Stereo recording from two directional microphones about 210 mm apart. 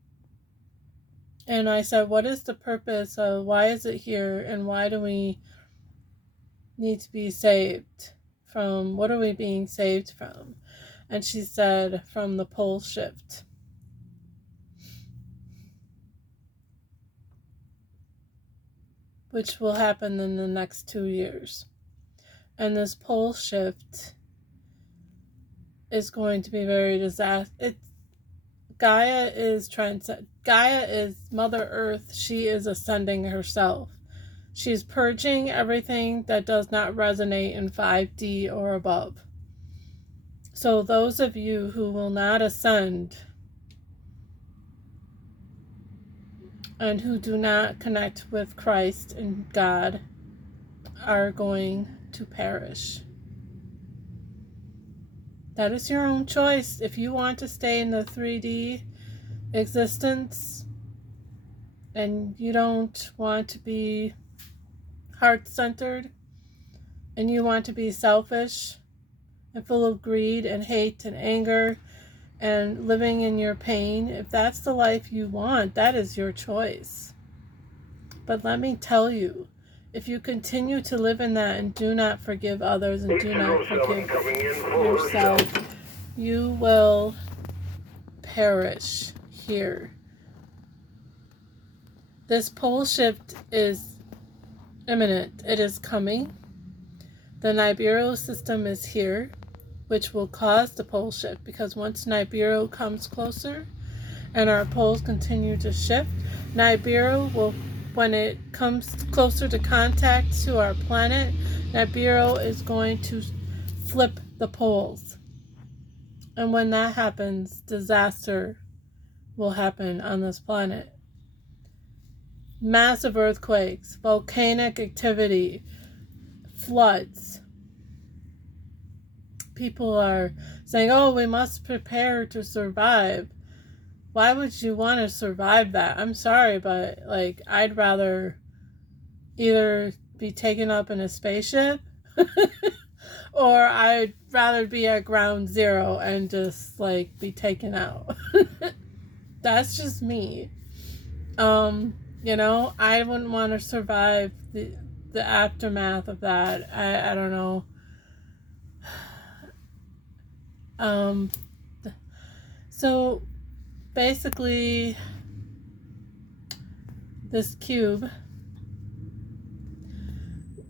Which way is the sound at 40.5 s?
15° right (ahead or behind).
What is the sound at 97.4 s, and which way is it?
Speech, 15° right (ahead or behind).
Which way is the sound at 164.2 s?
15° right (ahead or behind).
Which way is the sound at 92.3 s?
15° right (ahead or behind).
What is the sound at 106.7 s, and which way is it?
A woman's voice, 15° right (ahead or behind).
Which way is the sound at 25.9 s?
15° right (ahead or behind).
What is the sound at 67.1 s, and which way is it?
A woman's voice, 15° right (ahead or behind).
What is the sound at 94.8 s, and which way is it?
Speech, 15° right (ahead or behind).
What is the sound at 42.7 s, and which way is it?
Speech, 15° right (ahead or behind).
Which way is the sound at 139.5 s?
20° right (ahead or behind).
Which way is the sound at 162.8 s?
15° right (ahead or behind).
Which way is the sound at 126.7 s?
15° right (ahead or behind).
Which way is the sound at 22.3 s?
15° right (ahead or behind).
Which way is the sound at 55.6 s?
15° right (ahead or behind).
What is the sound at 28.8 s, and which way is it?
A woman's voice, 15° right (ahead or behind).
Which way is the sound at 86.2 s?
15° right (ahead or behind).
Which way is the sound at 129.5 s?
15° right (ahead or behind).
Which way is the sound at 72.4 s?
15° right (ahead or behind).